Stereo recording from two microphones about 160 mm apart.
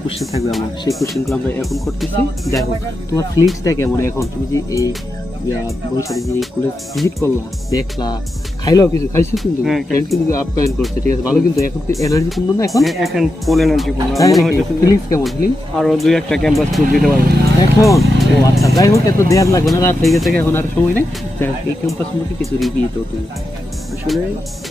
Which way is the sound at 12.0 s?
20° left (ahead or behind).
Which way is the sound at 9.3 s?
Centre (ahead or behind).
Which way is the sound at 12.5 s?
20° left (ahead or behind).